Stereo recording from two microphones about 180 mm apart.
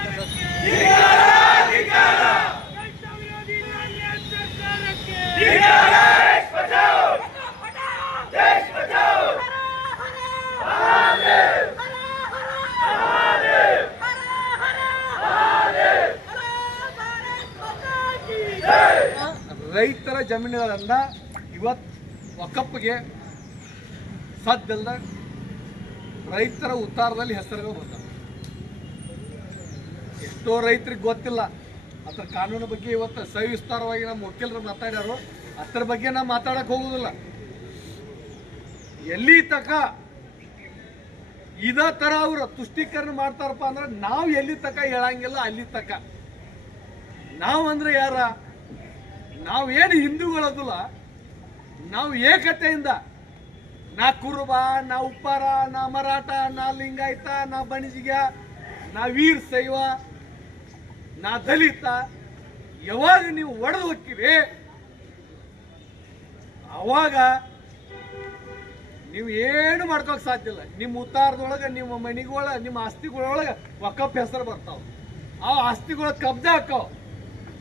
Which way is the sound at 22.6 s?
15° right (ahead or behind).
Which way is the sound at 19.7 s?
20° right (ahead or behind).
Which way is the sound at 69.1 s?
15° right (ahead or behind).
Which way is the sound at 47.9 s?
15° right (ahead or behind).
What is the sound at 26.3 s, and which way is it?
A man's voice, 20° right (ahead or behind).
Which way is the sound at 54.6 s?
15° right (ahead or behind).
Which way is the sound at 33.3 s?
20° right (ahead or behind).